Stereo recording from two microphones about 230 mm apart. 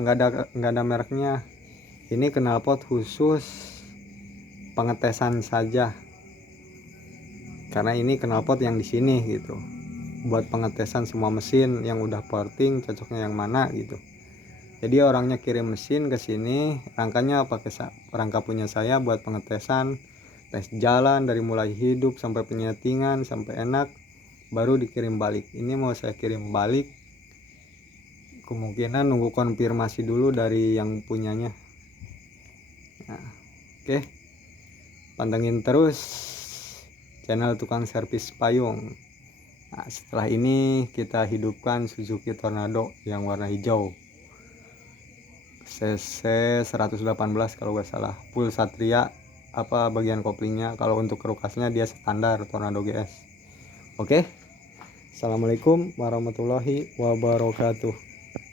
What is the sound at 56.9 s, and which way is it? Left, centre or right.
Speech, left.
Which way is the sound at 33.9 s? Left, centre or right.
Centre.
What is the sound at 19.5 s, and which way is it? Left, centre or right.
Speech, centre.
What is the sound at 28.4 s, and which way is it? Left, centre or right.
Speech, left.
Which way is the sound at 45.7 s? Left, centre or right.
Centre.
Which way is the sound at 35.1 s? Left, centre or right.
Centre.